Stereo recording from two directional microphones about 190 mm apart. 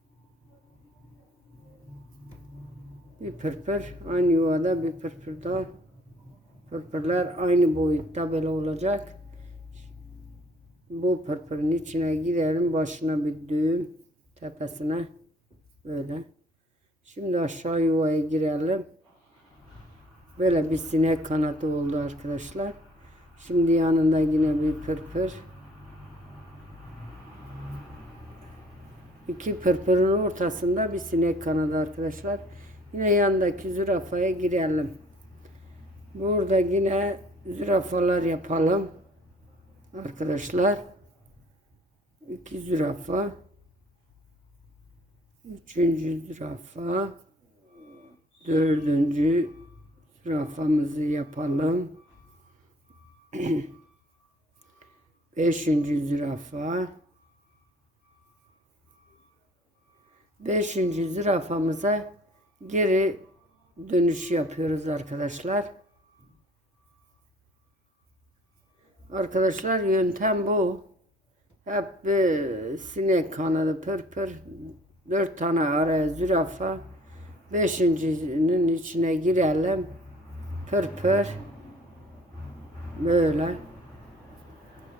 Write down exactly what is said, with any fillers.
Bir pırpır, aynı yuvada bir pırpır daha. Pırpırlar aynı boyutta böyle olacak. Bu pırpırın içine girelim, başına bir düğüm, tepesine böyle. Şimdi aşağı yuvaya girelim. Böyle bir sinek kanadı oldu arkadaşlar. Şimdi yanında yine bir pırpır. İki pırpırın ortasında bir sinek kanadı arkadaşlar. Yine yandaki zürafaya girelim. Burada yine zürafalar yapalım. Arkadaşlar. İki zürafa. Üçüncü zürafa. Dördüncü zürafamızı yapalım. Beşinci zürafa. Beşinci zürafamıza geri dönüş yapıyoruz arkadaşlar. Arkadaşlar yöntem bu. Hep bir sinek kanadı pırpır. Dört tane araya zürafa. Beşincinin içine girelim. Pırpır. Böyle.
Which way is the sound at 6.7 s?
35° right (ahead or behind).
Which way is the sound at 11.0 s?
40° right (ahead or behind).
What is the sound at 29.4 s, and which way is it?
A woman's voice, 40° right (ahead or behind).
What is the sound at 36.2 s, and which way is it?
Speech, 40° right (ahead or behind).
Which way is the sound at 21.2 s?
40° right (ahead or behind).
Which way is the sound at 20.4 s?
35° right (ahead or behind).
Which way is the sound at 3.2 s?
40° right (ahead or behind).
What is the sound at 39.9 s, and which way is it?
Speech, 40° right (ahead or behind).